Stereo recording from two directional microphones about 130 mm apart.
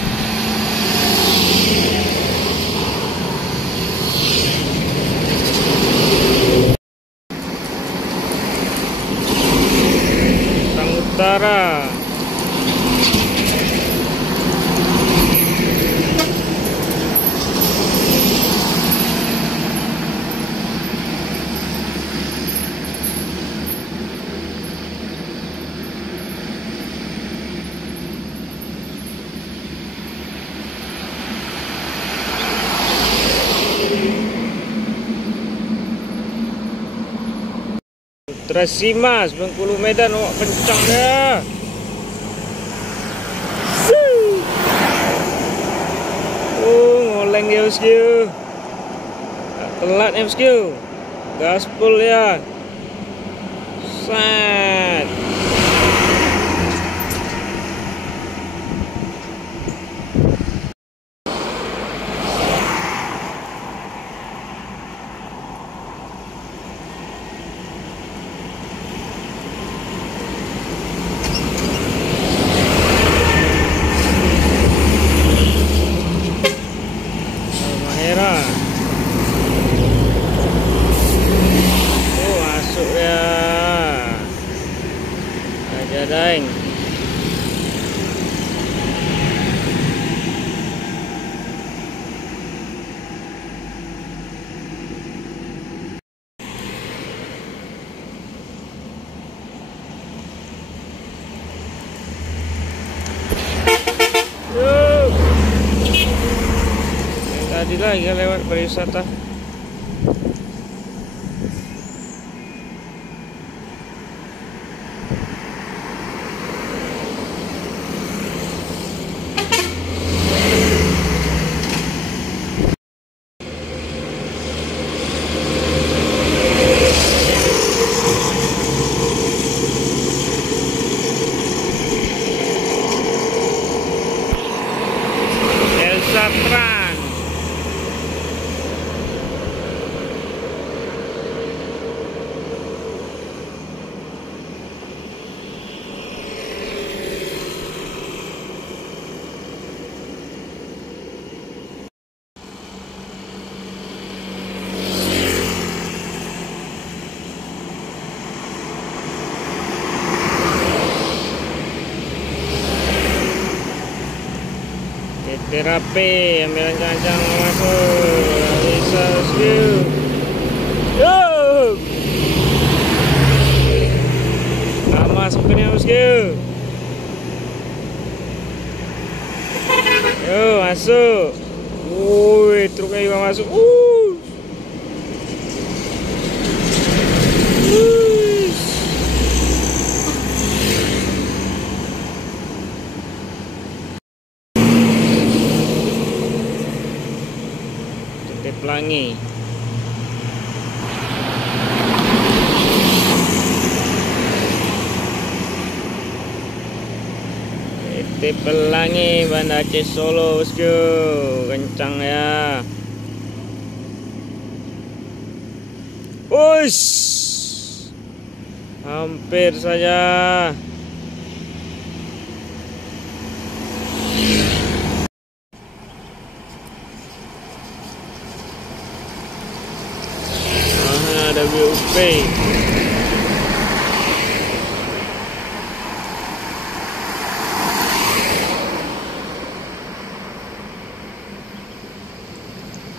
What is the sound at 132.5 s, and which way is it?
Vehicle, 30° left (ahead or behind).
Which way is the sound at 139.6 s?
5° left (ahead or behind).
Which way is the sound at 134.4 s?
25° left (ahead or behind).